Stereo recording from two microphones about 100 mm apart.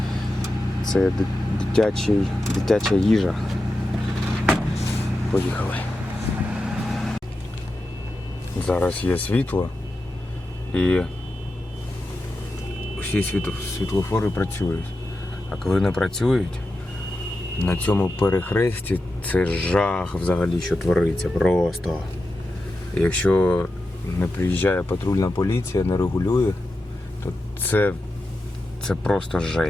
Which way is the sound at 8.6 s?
15° left (ahead or behind).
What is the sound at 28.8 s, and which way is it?
Speech, 5° left (ahead or behind).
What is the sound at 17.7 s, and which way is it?
Speech, 20° left (ahead or behind).